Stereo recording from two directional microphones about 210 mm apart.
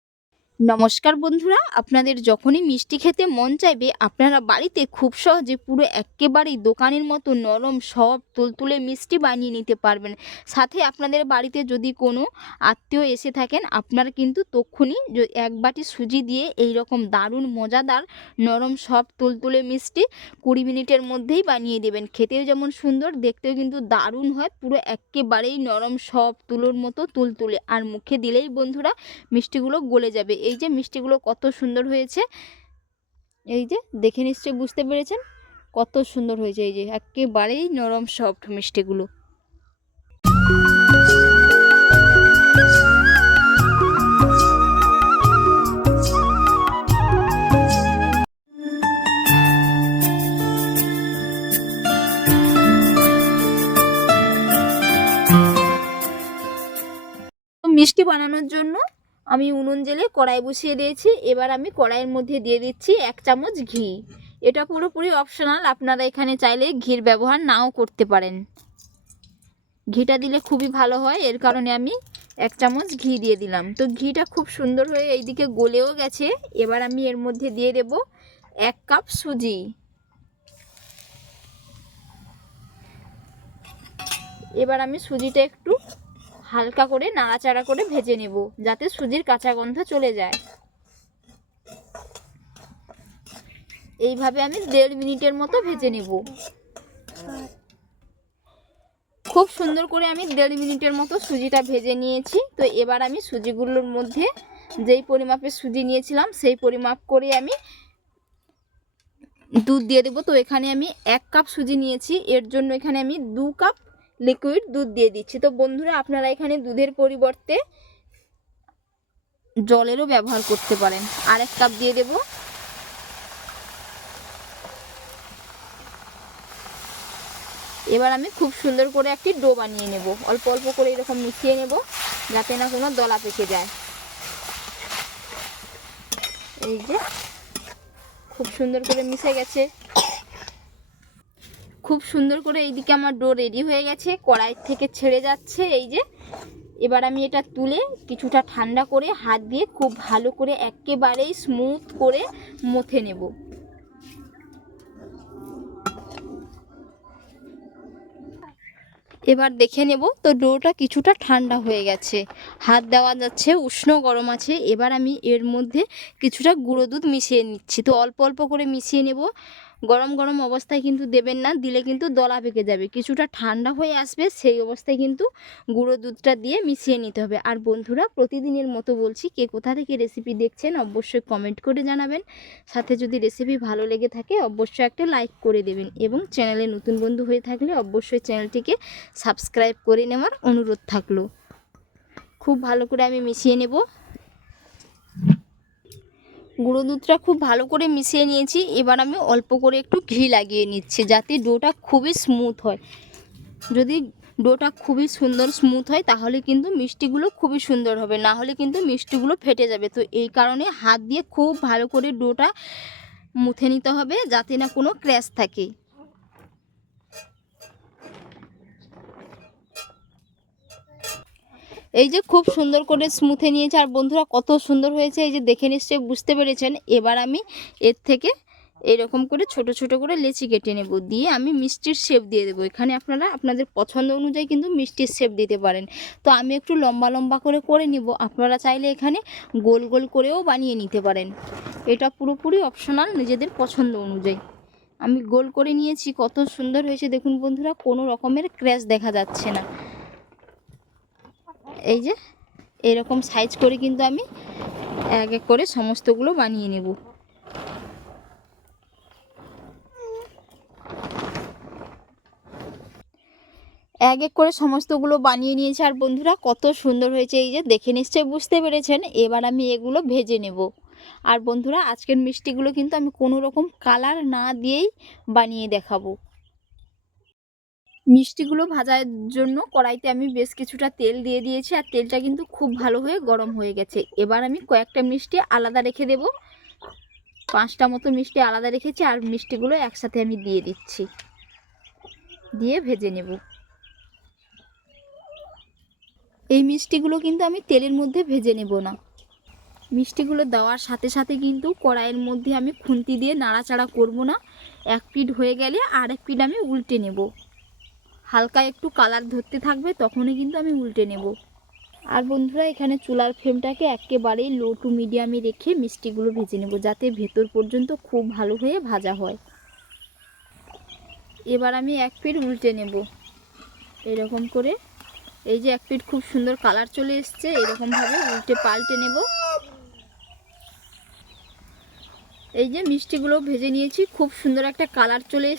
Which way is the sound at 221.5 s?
40° left (ahead or behind).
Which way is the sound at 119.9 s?
60° right (ahead or behind).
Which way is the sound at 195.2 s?
50° left (ahead or behind).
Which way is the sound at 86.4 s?
60° right (ahead or behind).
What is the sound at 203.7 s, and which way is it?
Speech, 50° left (ahead or behind).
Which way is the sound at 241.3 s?
15° right (ahead or behind).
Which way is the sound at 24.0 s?
65° left (ahead or behind).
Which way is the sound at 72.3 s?
55° right (ahead or behind).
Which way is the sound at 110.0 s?
45° right (ahead or behind).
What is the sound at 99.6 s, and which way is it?
A woman's voice, 60° right (ahead or behind).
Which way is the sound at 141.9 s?
55° right (ahead or behind).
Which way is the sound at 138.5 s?
55° right (ahead or behind).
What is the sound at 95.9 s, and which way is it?
A woman's voice, 60° right (ahead or behind).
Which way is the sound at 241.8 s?
40° left (ahead or behind).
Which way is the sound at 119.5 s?
60° right (ahead or behind).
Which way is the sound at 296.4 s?
40° right (ahead or behind).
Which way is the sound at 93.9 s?
60° right (ahead or behind).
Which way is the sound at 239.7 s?
40° left (ahead or behind).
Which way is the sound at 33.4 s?
30° left (ahead or behind).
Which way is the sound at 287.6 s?
55° right (ahead or behind).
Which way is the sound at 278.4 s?
45° right (ahead or behind).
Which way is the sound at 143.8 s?
60° right (ahead or behind).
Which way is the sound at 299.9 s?
45° right (ahead or behind).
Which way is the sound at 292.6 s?
50° right (ahead or behind).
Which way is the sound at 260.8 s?
20° right (ahead or behind).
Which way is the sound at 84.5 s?
60° right (ahead or behind).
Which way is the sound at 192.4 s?
60° left (ahead or behind).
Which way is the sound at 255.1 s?
45° left (ahead or behind).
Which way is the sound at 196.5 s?
20° left (ahead or behind).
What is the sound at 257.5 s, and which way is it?
Door, 25° right (ahead or behind).